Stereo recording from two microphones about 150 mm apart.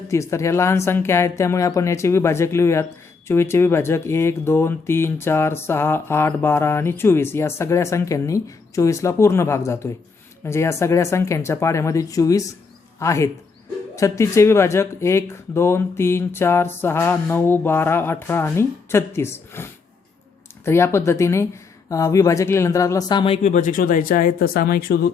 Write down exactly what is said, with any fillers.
तीस, तर ह्या लहान संख्या आहेत त्यामुळे आपण याचे विभाजक लिहूयात. चोवीसचे विभाजक एक, दोन, तीन, चार, सहा, आठ, बारा आणि चोवीस या सगळ्या संख्यांनी चोवीसला पूर्ण भाग जातोय. म्हणजे या सगळ्या संख्यांच्या पाढ्यामध्ये चोवीस आहेत. छत्तीसचे विभाजक एक, दोन, तीन, चार, सहा, नऊ, बारा, अठरा आणि छत्तीस. तर या पद्धतीने विभाजक लिहिल्यानंतर आपल्याला सामायिक विभाजक शोधायचे आहे. तर सामायिक शोधू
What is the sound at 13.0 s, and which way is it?
Speech, 20° left (ahead or behind).